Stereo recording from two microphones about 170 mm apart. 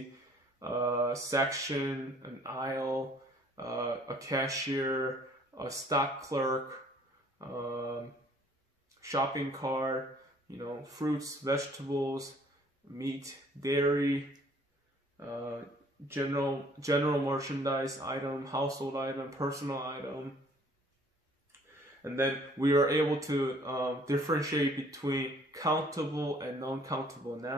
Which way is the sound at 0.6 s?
20° right (ahead or behind).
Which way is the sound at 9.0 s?
20° right (ahead or behind).